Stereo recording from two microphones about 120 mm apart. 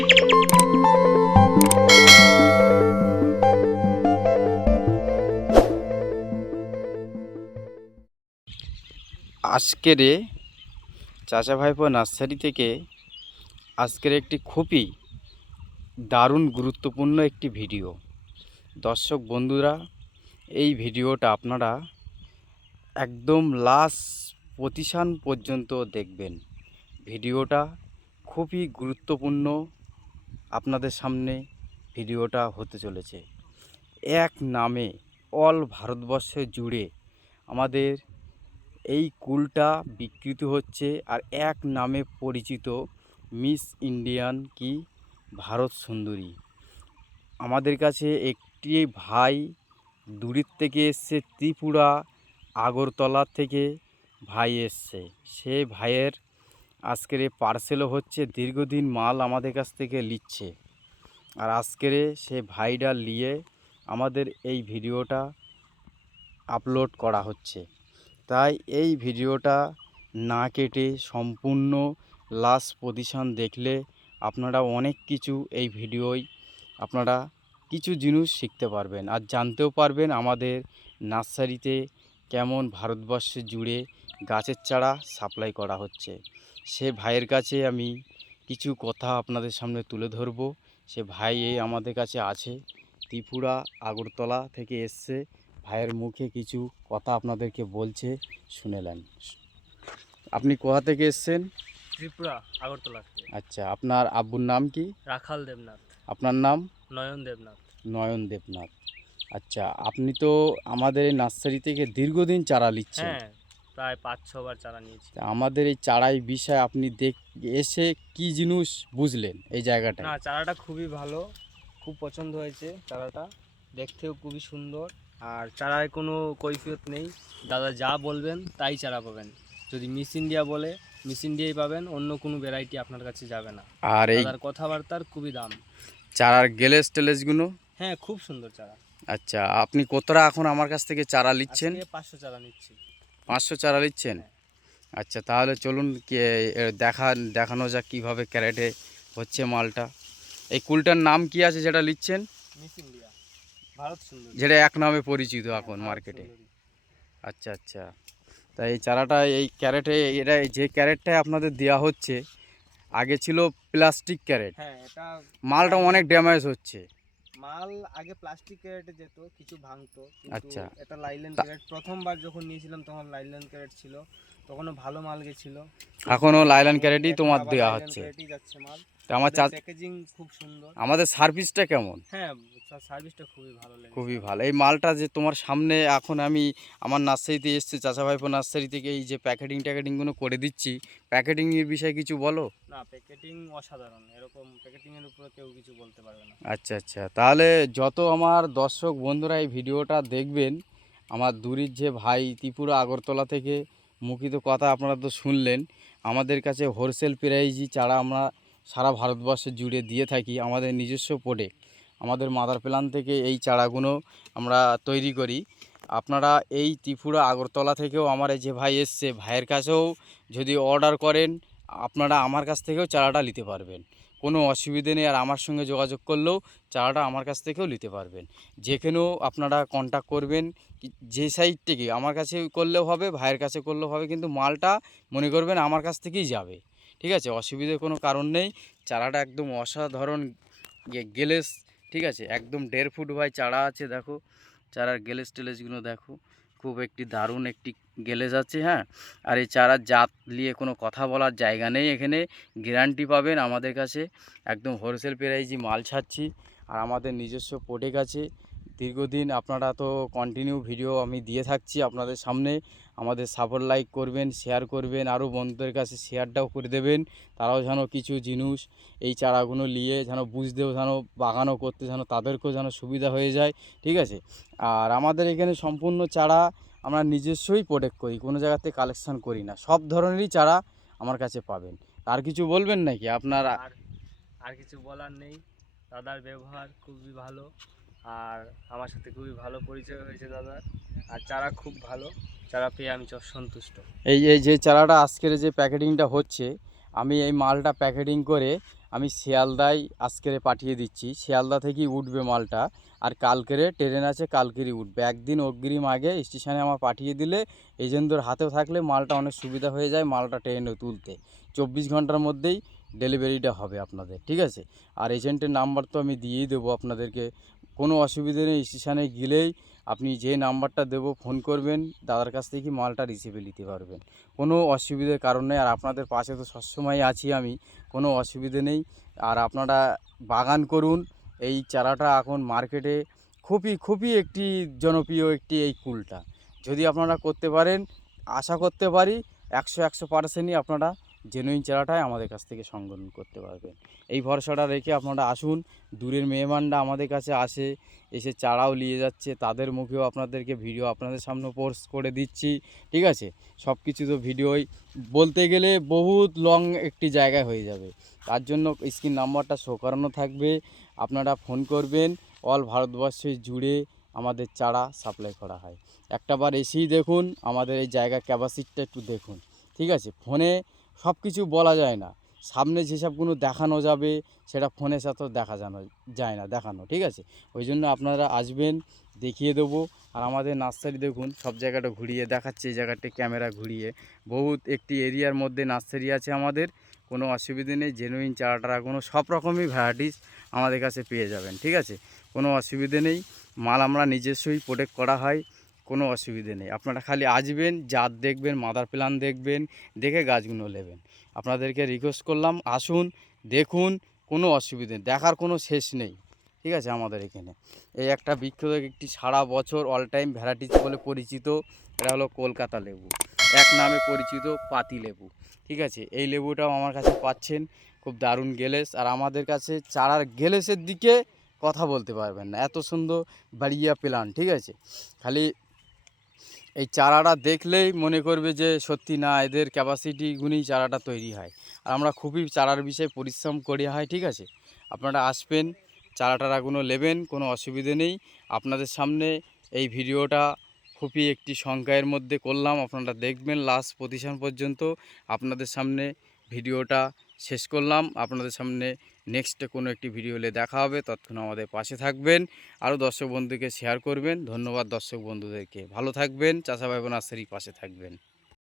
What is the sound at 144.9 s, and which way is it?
Speech, 30° right (ahead or behind).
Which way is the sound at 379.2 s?
55° right (ahead or behind).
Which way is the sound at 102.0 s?
15° right (ahead or behind).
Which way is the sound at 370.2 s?
30° right (ahead or behind).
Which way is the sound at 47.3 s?
15° right (ahead or behind).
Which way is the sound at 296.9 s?
40° right (ahead or behind).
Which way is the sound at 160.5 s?
20° right (ahead or behind).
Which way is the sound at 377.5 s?
40° right (ahead or behind).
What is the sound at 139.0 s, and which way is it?
Speech, 25° right (ahead or behind).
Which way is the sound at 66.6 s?
20° right (ahead or behind).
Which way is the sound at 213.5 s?
25° right (ahead or behind).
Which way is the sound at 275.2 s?
35° right (ahead or behind).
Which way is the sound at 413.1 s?
Centre (ahead or behind).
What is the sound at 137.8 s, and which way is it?
Speech, 5° right (ahead or behind).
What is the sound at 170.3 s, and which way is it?
A man's voice, 15° right (ahead or behind).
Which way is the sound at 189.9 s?
10° right (ahead or behind).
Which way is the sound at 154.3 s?
20° right (ahead or behind).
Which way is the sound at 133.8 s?
30° right (ahead or behind).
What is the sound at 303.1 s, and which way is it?
Speech, 25° right (ahead or behind).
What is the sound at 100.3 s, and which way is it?
Speech, 25° right (ahead or behind).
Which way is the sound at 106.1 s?
40° right (ahead or behind).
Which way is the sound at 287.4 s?
10° left (ahead or behind).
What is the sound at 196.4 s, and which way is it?
Speech, 15° right (ahead or behind).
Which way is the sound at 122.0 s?
25° right (ahead or behind).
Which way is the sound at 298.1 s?
40° right (ahead or behind).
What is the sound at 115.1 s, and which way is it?
Speech, 40° right (ahead or behind).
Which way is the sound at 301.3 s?
40° right (ahead or behind).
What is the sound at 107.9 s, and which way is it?
Speech, 45° right (ahead or behind).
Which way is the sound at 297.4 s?
20° right (ahead or behind).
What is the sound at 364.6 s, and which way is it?
Speech, 25° right (ahead or behind).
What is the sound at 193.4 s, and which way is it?
Speech, 10° right (ahead or behind).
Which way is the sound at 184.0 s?
20° right (ahead or behind).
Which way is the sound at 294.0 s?
35° right (ahead or behind).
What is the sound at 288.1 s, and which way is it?
Speech, 5° right (ahead or behind).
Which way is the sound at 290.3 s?
5° left (ahead or behind).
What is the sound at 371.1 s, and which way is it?
Speech, 40° right (ahead or behind).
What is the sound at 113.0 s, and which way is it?
Speech, 5° right (ahead or behind).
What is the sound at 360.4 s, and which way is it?
Speech, 55° right (ahead or behind).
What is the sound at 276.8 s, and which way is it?
Speech, 25° right (ahead or behind).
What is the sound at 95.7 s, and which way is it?
Speech, 30° right (ahead or behind).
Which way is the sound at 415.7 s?
20° right (ahead or behind).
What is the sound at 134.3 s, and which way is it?
Speech, 5° right (ahead or behind).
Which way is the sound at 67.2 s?
30° right (ahead or behind).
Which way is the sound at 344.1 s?
15° right (ahead or behind).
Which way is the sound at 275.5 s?
55° right (ahead or behind).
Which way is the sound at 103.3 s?
35° right (ahead or behind).